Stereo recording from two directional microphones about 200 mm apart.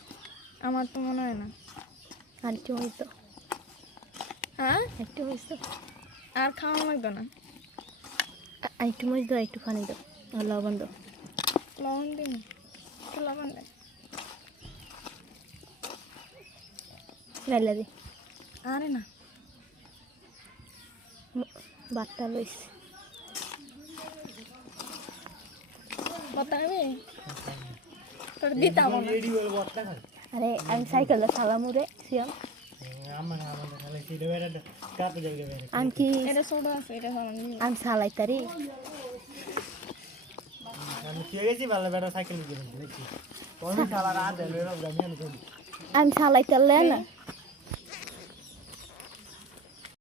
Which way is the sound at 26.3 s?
50° left (ahead or behind).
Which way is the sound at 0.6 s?
50° left (ahead or behind).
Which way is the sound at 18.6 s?
50° left (ahead or behind).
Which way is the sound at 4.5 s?
50° left (ahead or behind).